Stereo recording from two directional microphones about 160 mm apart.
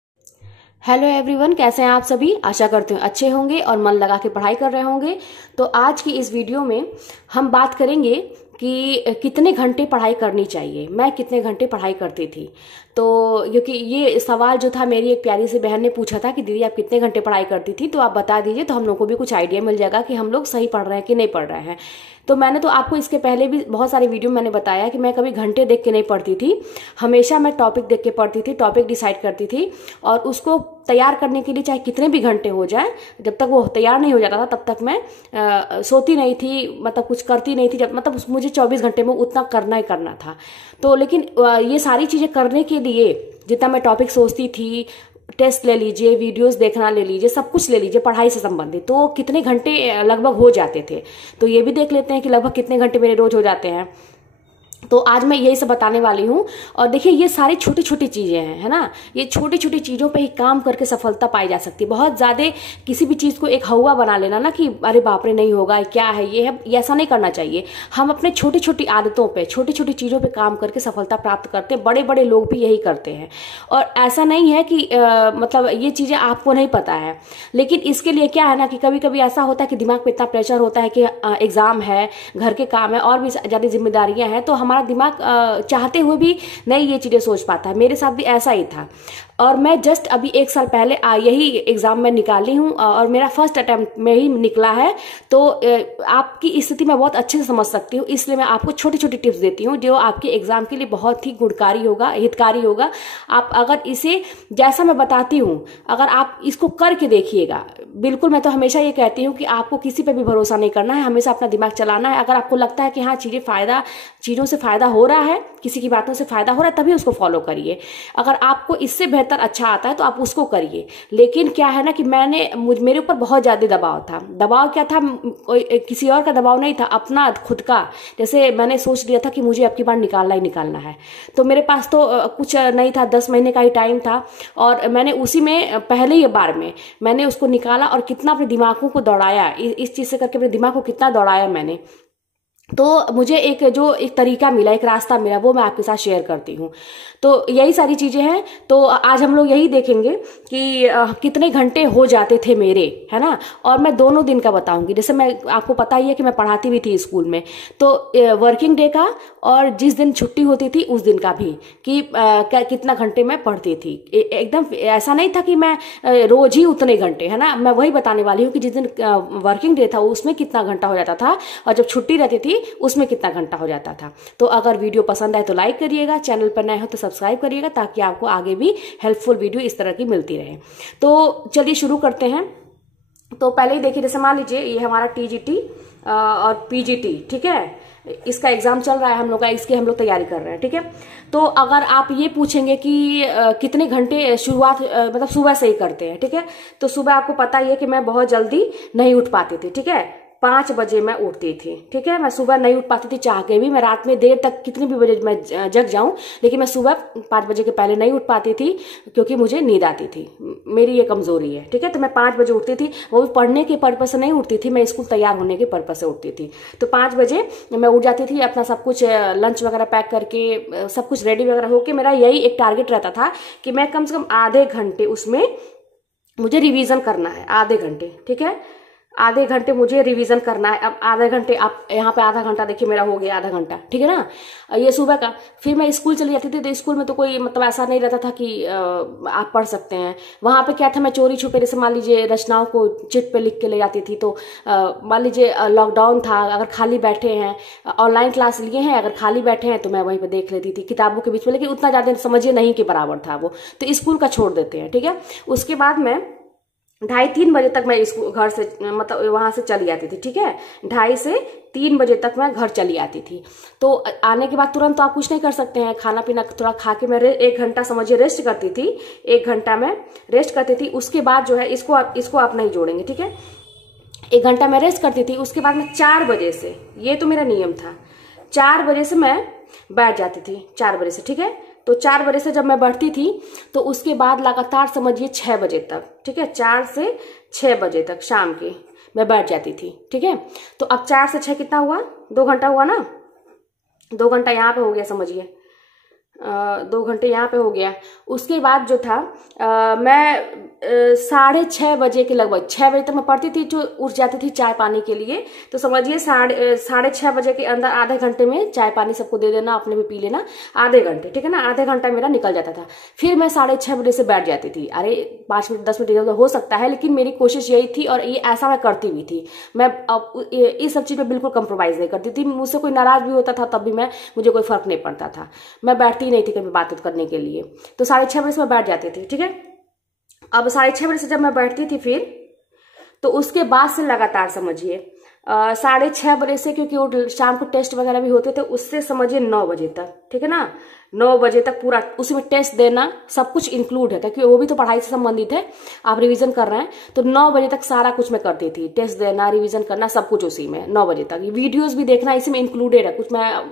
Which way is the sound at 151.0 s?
30° left (ahead or behind).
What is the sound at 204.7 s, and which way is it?
A woman's voice, 20° left (ahead or behind).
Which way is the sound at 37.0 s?
40° left (ahead or behind).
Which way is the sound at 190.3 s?
10° left (ahead or behind).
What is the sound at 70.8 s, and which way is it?
A woman's voice, 35° left (ahead or behind).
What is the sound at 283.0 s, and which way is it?
Speech, 30° left (ahead or behind).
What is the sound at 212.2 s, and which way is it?
A woman's voice, 20° left (ahead or behind).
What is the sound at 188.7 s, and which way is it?
A woman's voice, 25° left (ahead or behind).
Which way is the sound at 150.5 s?
10° left (ahead or behind).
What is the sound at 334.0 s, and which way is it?
A woman's voice, 10° left (ahead or behind).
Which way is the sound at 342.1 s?
30° left (ahead or behind).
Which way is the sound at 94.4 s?
35° left (ahead or behind).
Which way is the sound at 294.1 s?
20° left (ahead or behind).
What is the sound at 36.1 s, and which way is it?
A woman's voice, 30° left (ahead or behind).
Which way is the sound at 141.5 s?
30° left (ahead or behind).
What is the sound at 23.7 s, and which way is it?
A woman's voice, 35° left (ahead or behind).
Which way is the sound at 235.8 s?
35° left (ahead or behind).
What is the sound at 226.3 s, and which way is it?
A woman's voice, 30° left (ahead or behind).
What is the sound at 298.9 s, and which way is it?
Speech, 5° left (ahead or behind).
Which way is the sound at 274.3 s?
30° left (ahead or behind).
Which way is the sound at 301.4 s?
20° left (ahead or behind).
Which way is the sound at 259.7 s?
15° left (ahead or behind).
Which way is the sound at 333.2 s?
20° left (ahead or behind).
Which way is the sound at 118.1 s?
35° left (ahead or behind).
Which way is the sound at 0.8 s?
40° left (ahead or behind).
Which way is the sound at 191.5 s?
30° left (ahead or behind).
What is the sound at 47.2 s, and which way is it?
Speech, 30° left (ahead or behind).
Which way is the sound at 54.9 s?
35° left (ahead or behind).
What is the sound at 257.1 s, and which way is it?
A woman's voice, 10° left (ahead or behind).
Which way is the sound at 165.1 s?
35° left (ahead or behind).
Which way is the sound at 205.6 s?
35° left (ahead or behind).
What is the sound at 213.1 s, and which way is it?
A woman's voice, 30° left (ahead or behind).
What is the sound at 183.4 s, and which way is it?
A woman's voice, 20° left (ahead or behind).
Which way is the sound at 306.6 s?
20° left (ahead or behind).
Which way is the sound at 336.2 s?
20° left (ahead or behind).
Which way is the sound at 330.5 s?
20° left (ahead or behind).